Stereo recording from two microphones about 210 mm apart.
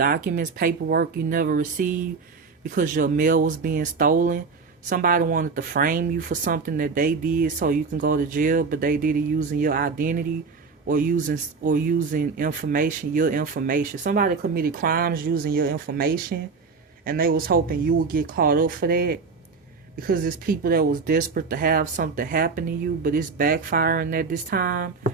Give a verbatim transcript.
documents, paperwork you never received because your mail was being stolen. Somebody wanted to frame you for something that they did so you can go to jail, but they did it using your identity or using or using information, your information. Somebody committed crimes using your information, and they was hoping you would get caught up for that because there's people that was desperate to have something happen to you, but it's backfiring at this time.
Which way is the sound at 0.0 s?
45° right (ahead or behind).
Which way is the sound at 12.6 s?
40° right (ahead or behind).